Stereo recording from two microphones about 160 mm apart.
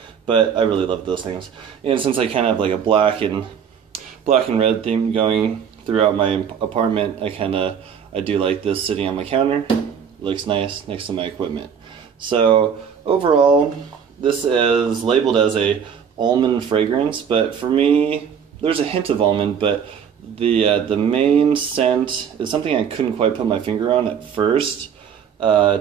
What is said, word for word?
but I really love those things. And since I kind of have like a black and black and red theme going throughout my apartment, I kind of I do like this sitting on my counter. It looks nice next to my equipment. So overall, this is labeled as a almond fragrance, but for me, there's a hint of almond, but the uh, the main scent is something I couldn't quite put my finger on at first. Uh,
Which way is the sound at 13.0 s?
30° right (ahead or behind).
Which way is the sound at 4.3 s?
40° right (ahead or behind).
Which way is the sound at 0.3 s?
30° right (ahead or behind).